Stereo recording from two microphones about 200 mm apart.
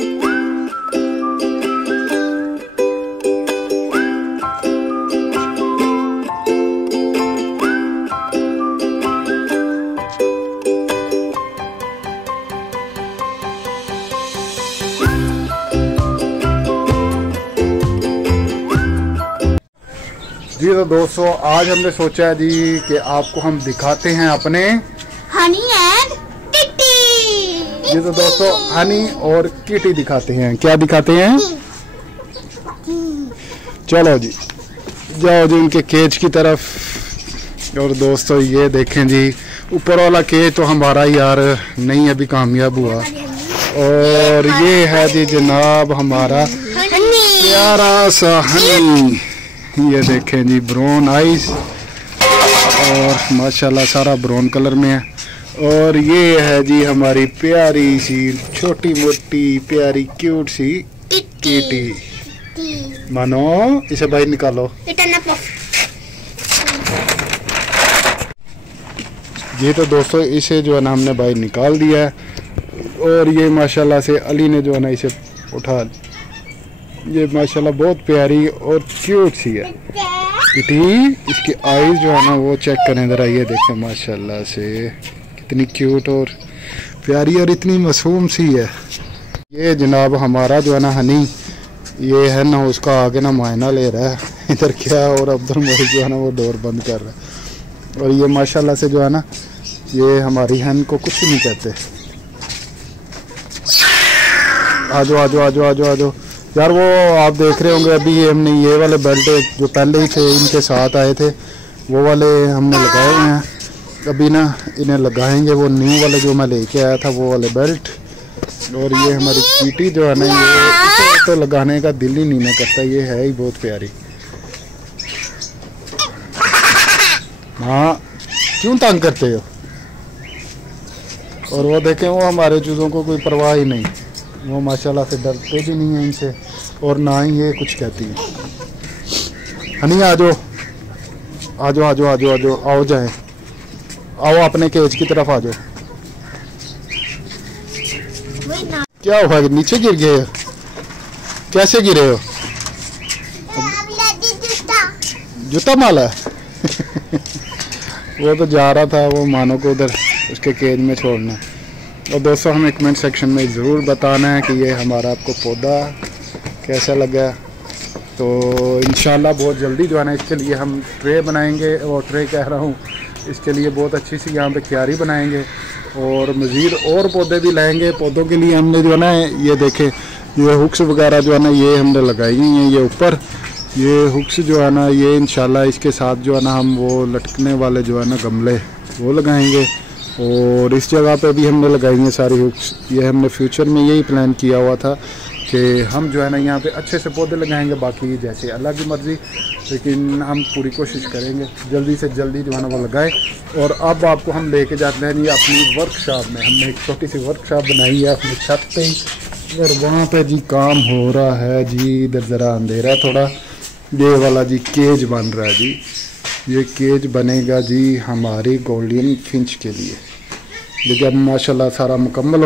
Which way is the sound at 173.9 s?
10° right (ahead or behind).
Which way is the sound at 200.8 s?
15° right (ahead or behind).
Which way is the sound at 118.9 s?
25° right (ahead or behind).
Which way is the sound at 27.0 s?
75° right (ahead or behind).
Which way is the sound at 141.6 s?
5° right (ahead or behind).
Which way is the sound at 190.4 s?
15° left (ahead or behind).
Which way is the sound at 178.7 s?
10° right (ahead or behind).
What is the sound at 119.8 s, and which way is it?
Speech, 5° right (ahead or behind).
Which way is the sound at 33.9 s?
10° left (ahead or behind).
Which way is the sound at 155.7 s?
Centre (ahead or behind).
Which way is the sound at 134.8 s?
10° right (ahead or behind).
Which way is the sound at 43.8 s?
Centre (ahead or behind).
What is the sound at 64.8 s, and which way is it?
Speech, 65° right (ahead or behind).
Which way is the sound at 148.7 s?
5° right (ahead or behind).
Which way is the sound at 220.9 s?
Centre (ahead or behind).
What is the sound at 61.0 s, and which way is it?
A woman's voice, 65° right (ahead or behind).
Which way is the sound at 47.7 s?
20° right (ahead or behind).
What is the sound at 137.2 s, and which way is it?
Speech, 15° right (ahead or behind).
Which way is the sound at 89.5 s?
5° right (ahead or behind).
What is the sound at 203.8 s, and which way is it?
Speech, 10° right (ahead or behind).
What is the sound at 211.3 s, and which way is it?
Speech, 5° right (ahead or behind).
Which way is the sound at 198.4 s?
5° right (ahead or behind).